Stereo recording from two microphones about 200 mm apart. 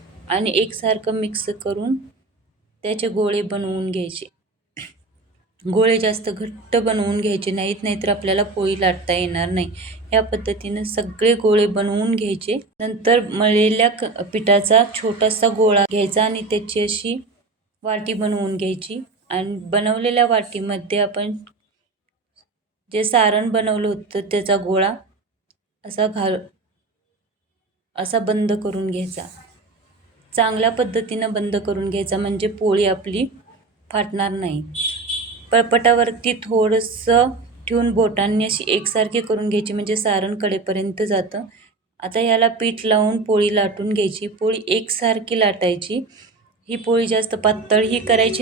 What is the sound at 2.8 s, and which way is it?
A woman's voice, 25° right (ahead or behind).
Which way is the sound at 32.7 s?
30° right (ahead or behind).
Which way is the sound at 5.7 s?
30° right (ahead or behind).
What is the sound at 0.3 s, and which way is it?
A woman's voice, 30° right (ahead or behind).